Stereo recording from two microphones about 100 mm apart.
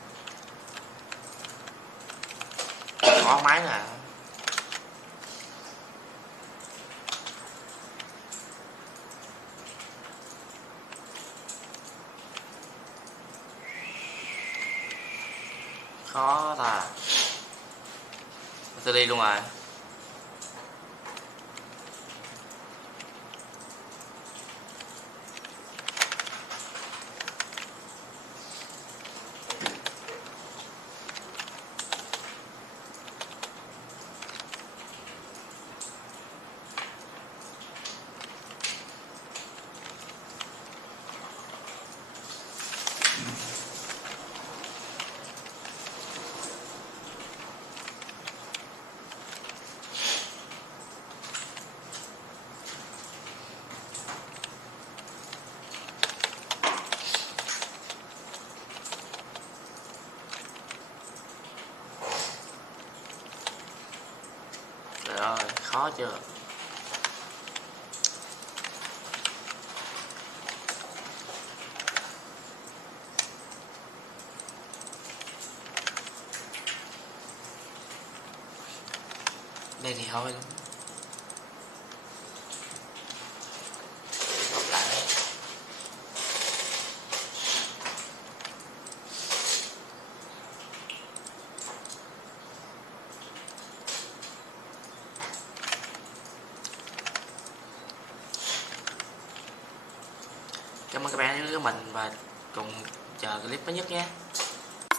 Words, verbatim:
Ngon máy nè. Khó ta. Tôi đi luôn rồi. Rồi, khó chưa? Đây thì thôi. Bọc lại. Cảm ơn các bạn đã theo dõi mình và cùng chờ clip mới nhất nhé.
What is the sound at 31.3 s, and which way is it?
Typing, centre (ahead or behind).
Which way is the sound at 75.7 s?
Centre (ahead or behind).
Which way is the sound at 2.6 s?
Centre (ahead or behind).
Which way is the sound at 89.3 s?
30° left (ahead or behind).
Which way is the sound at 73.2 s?
40° right (ahead or behind).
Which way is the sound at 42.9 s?
35° right (ahead or behind).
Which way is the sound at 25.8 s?
5° left (ahead or behind).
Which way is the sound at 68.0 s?
5° right (ahead or behind).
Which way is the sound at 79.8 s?
Centre (ahead or behind).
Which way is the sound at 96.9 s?
5° left (ahead or behind).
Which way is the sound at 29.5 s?
Centre (ahead or behind).